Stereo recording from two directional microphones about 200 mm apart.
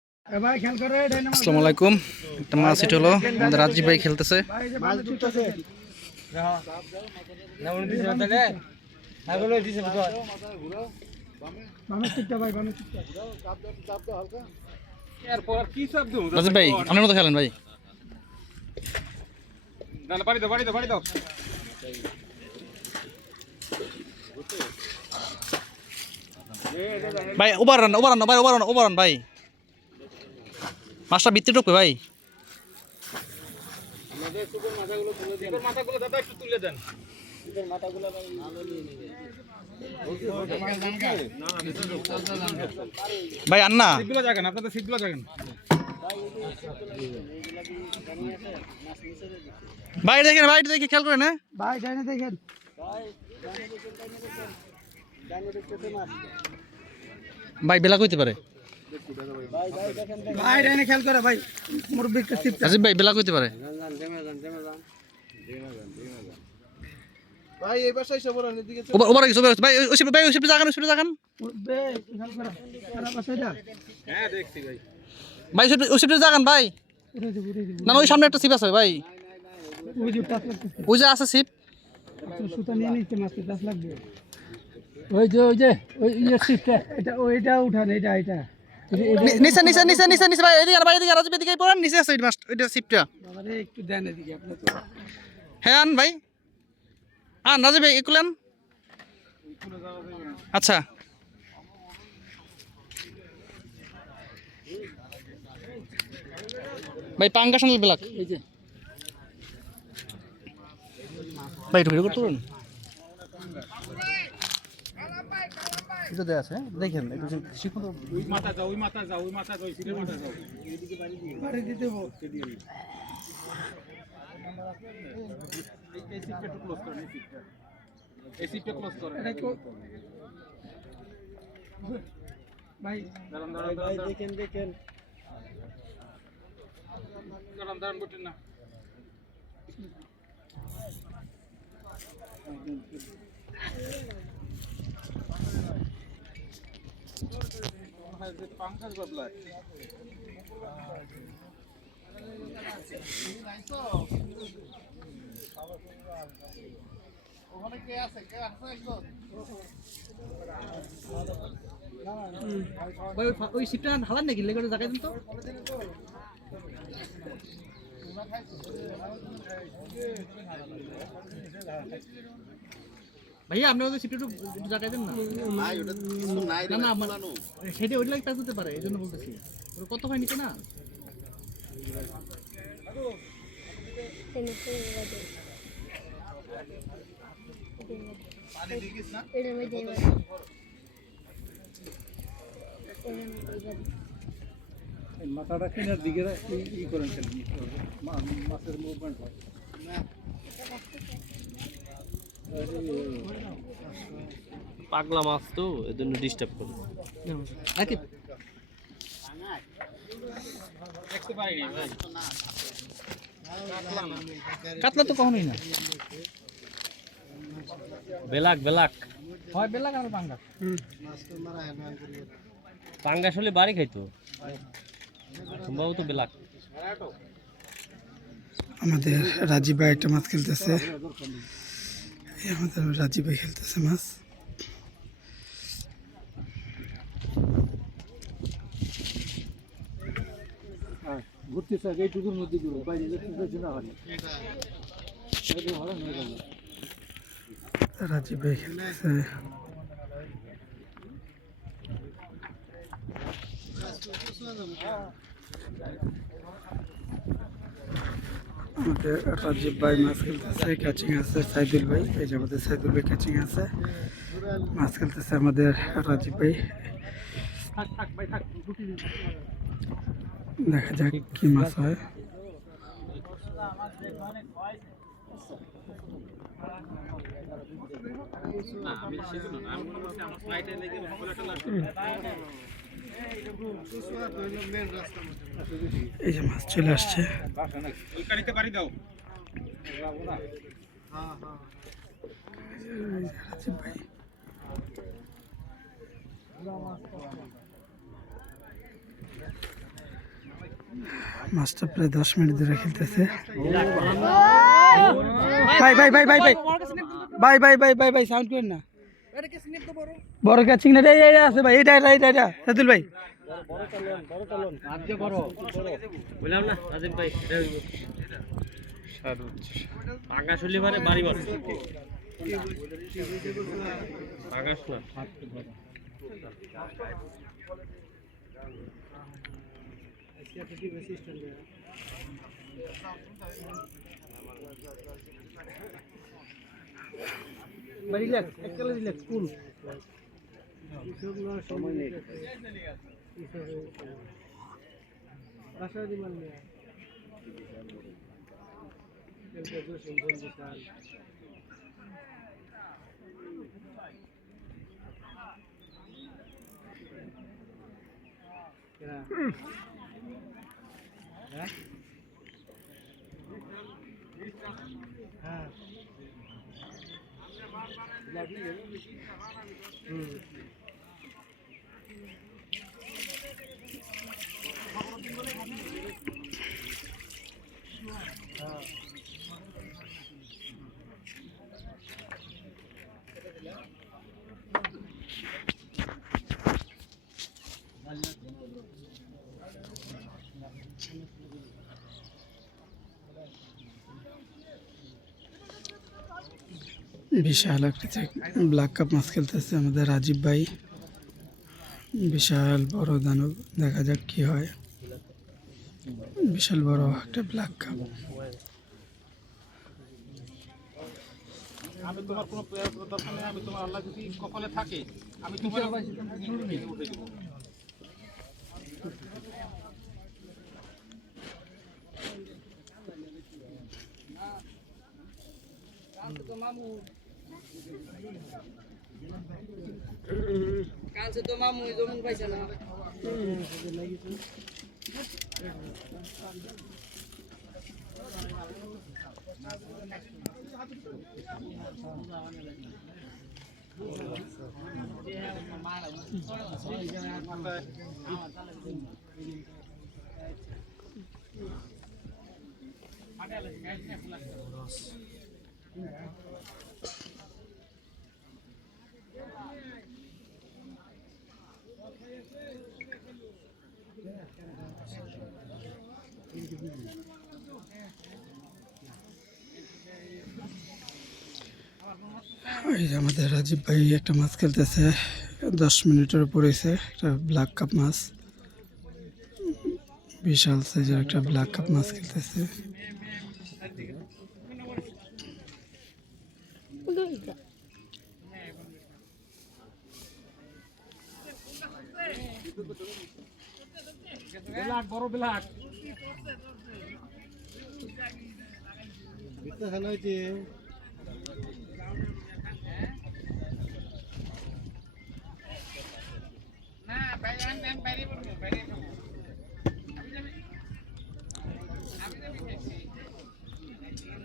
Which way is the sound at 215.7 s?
25° left (ahead or behind).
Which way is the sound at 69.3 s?
10° right (ahead or behind).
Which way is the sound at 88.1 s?
5° left (ahead or behind).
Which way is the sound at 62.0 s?
70° right (ahead or behind).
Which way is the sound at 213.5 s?
50° right (ahead or behind).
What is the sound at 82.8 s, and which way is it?
Speech, centre (ahead or behind).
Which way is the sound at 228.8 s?
20° right (ahead or behind).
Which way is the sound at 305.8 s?
10° right (ahead or behind).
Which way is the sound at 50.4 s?
25° right (ahead or behind).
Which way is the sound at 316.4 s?
60° right (ahead or behind).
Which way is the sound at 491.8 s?
45° right (ahead or behind).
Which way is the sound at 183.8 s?
5° right (ahead or behind).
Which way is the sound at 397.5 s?
Centre (ahead or behind).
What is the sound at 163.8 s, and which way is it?
Speech, 45° left (ahead or behind).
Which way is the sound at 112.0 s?
40° right (ahead or behind).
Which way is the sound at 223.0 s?
55° right (ahead or behind).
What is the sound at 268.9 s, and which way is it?
Speech, 5° right (ahead or behind).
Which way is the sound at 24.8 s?
60° right (ahead or behind).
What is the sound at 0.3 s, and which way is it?
Speech, 45° left (ahead or behind).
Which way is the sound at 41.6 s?
70° right (ahead or behind).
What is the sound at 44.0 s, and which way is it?
Speech, 60° right (ahead or behind).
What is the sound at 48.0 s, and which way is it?
Speech, 30° left (ahead or behind).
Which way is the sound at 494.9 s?
10° right (ahead or behind).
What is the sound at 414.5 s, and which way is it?
Speech, centre (ahead or behind).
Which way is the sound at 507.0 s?
50° right (ahead or behind).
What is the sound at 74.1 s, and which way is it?
Speech, 60° right (ahead or behind).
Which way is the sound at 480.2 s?
Centre (ahead or behind).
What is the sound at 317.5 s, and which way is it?
Speech, 45° right (ahead or behind).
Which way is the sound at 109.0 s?
35° right (ahead or behind).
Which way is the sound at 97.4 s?
10° right (ahead or behind).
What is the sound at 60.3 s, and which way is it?
A man's voice, 55° right (ahead or behind).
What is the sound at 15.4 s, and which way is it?
Speech, 40° right (ahead or behind).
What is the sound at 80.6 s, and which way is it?
Speech, 15° right (ahead or behind).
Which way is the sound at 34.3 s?
60° right (ahead or behind).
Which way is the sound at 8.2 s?
30° right (ahead or behind).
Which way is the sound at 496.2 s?
45° right (ahead or behind).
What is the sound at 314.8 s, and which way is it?
Speech, 35° right (ahead or behind).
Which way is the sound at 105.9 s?
65° right (ahead or behind).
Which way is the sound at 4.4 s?
45° left (ahead or behind).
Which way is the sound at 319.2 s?
50° right (ahead or behind).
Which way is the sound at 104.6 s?
50° right (ahead or behind).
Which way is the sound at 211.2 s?
25° right (ahead or behind).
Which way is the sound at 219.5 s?
40° left (ahead or behind).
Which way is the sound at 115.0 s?
45° left (ahead or behind).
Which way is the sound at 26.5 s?
30° left (ahead or behind).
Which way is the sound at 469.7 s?
50° right (ahead or behind).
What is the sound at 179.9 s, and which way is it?
Speech, 40° left (ahead or behind).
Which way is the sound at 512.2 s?
50° right (ahead or behind).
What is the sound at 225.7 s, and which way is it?
Speech, 60° right (ahead or behind).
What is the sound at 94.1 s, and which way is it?
Speech, 35° right (ahead or behind).